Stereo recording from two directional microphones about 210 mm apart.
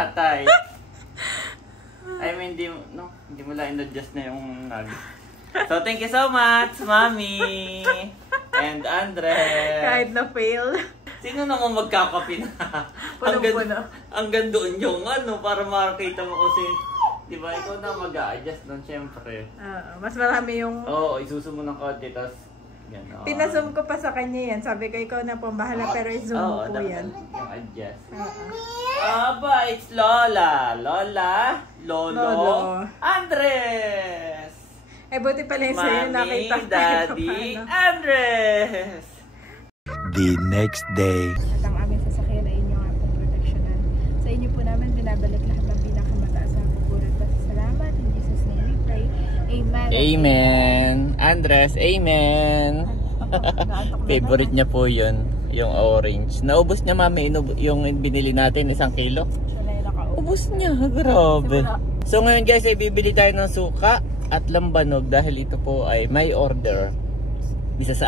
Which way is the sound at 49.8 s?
25° left (ahead or behind).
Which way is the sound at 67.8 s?
35° left (ahead or behind).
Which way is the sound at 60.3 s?
25° left (ahead or behind).